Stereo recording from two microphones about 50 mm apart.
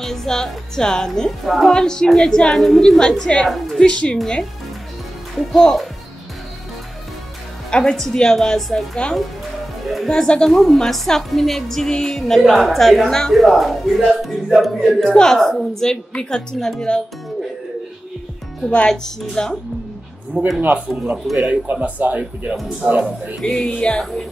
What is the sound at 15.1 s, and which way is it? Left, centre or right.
A woman's voice, centre.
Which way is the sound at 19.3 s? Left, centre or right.
Centre.